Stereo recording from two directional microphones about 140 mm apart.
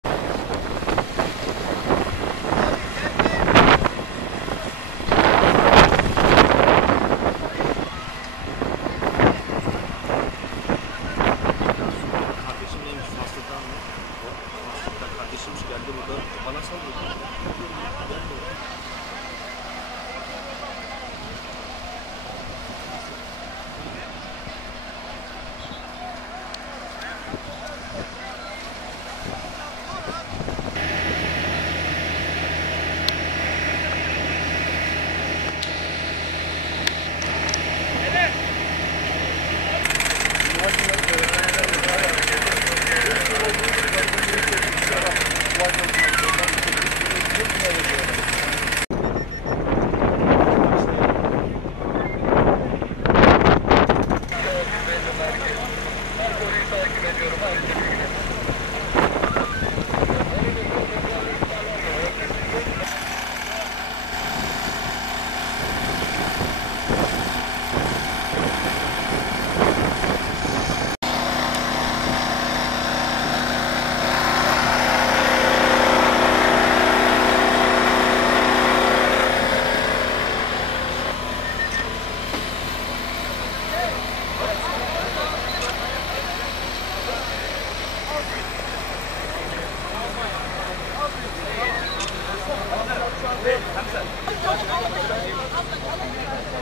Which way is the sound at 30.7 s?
55° right (ahead or behind).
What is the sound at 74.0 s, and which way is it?
Vehicle, 10° right (ahead or behind).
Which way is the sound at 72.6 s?
20° right (ahead or behind).